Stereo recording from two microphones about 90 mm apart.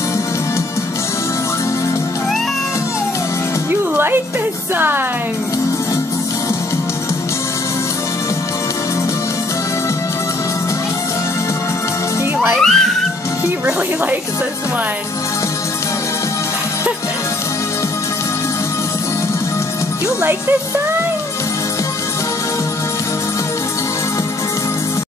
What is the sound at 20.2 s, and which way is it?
Speech, 25° right (ahead or behind).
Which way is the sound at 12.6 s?
5° left (ahead or behind).